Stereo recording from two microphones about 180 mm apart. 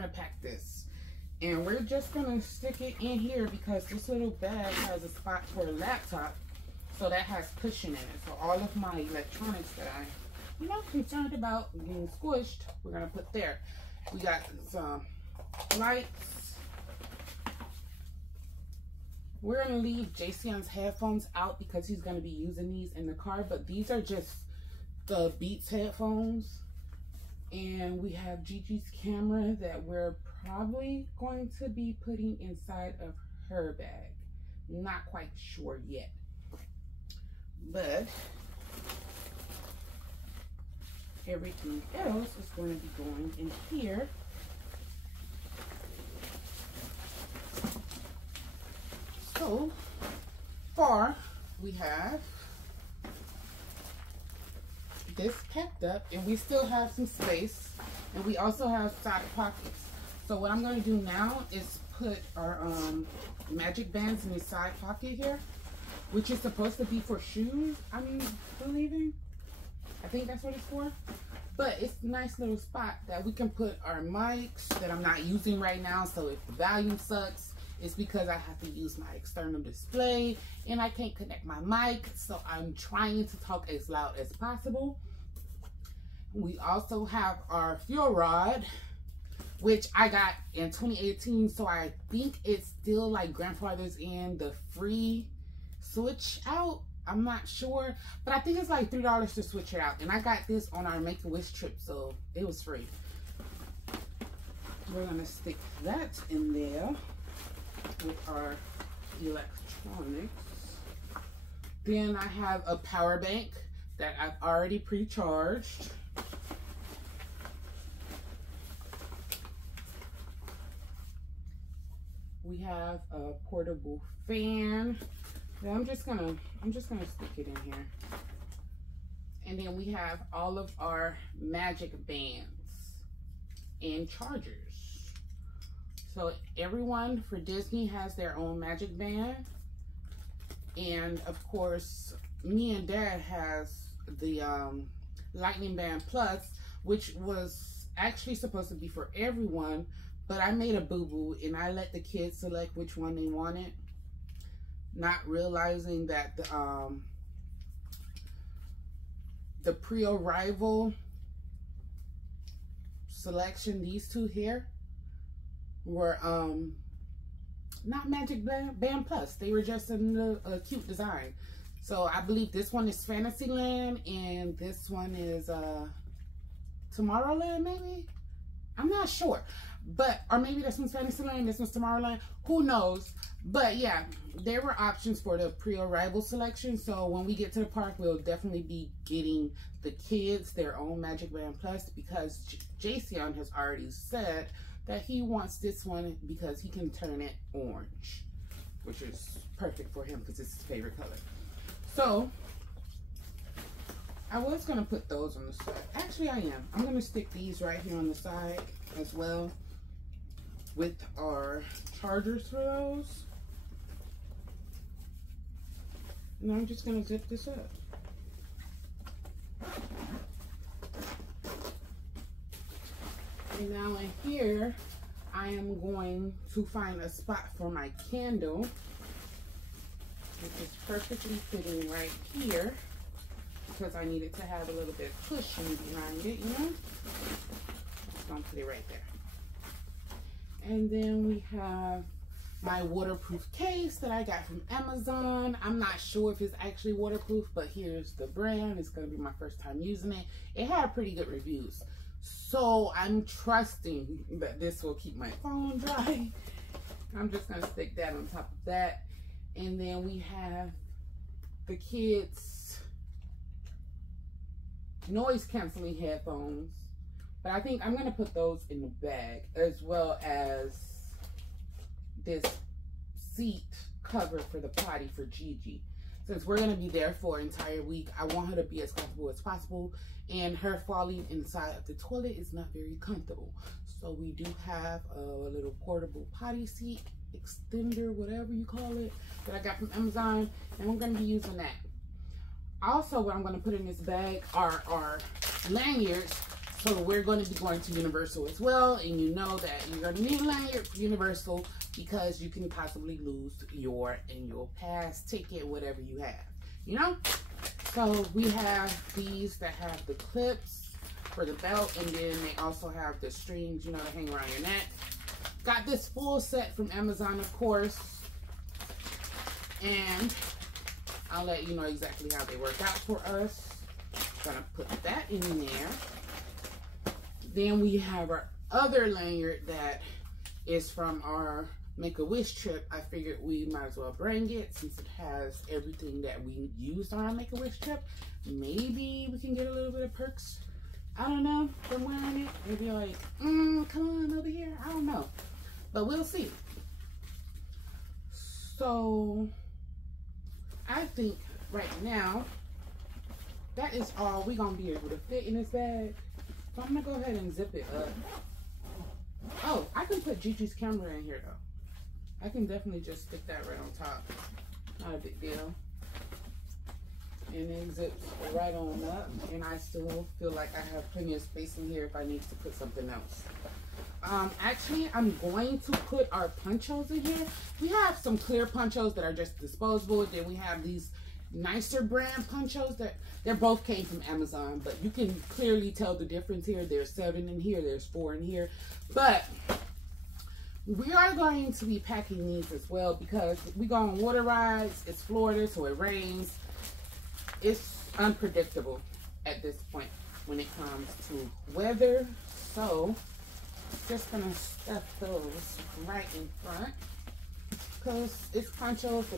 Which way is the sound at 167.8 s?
15° right (ahead or behind).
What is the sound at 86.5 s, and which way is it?
Speech, 20° right (ahead or behind).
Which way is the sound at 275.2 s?
15° right (ahead or behind).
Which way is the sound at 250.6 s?
20° right (ahead or behind).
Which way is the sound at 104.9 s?
15° right (ahead or behind).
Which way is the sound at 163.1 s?
20° right (ahead or behind).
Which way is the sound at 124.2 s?
15° right (ahead or behind).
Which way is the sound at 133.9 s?
15° right (ahead or behind).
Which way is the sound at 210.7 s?
15° right (ahead or behind).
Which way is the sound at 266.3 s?
15° right (ahead or behind).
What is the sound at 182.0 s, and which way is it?
Speech, 20° right (ahead or behind).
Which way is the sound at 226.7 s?
20° right (ahead or behind).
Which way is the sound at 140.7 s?
20° right (ahead or behind).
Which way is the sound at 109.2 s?
10° right (ahead or behind).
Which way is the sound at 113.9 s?
20° right (ahead or behind).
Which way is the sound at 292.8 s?
15° right (ahead or behind).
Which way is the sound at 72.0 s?
15° right (ahead or behind).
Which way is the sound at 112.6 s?
20° right (ahead or behind).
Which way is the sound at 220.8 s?
15° right (ahead or behind).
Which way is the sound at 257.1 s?
15° right (ahead or behind).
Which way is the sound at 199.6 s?
20° right (ahead or behind).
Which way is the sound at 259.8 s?
10° right (ahead or behind).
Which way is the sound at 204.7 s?
20° right (ahead or behind).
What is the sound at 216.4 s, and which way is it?
Speech, 20° right (ahead or behind).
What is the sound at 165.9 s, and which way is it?
Speech, 20° right (ahead or behind).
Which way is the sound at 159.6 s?
20° right (ahead or behind).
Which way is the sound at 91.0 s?
20° right (ahead or behind).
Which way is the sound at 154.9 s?
20° right (ahead or behind).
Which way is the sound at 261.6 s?
20° right (ahead or behind).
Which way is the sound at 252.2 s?
20° right (ahead or behind).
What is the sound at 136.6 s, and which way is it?
Speech, 20° right (ahead or behind).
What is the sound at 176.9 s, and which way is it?
Speech, 15° right (ahead or behind).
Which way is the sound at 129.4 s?
15° right (ahead or behind).